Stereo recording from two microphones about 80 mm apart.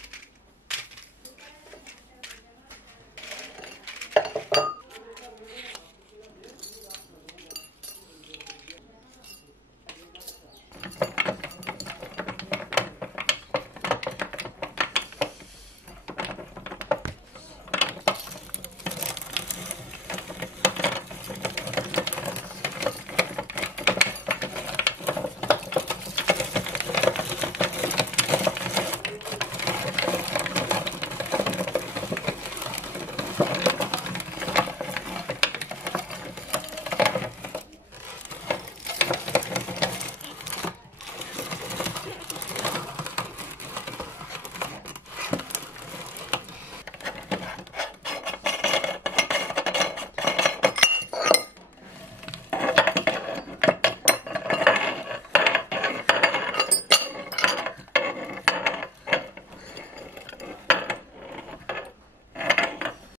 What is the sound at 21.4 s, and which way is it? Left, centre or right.
Sewing machine, right.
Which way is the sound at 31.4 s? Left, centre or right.
Centre.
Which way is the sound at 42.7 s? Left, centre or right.
Right.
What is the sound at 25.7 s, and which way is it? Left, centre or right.
Sewing machine, left.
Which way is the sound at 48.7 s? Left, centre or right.
Left.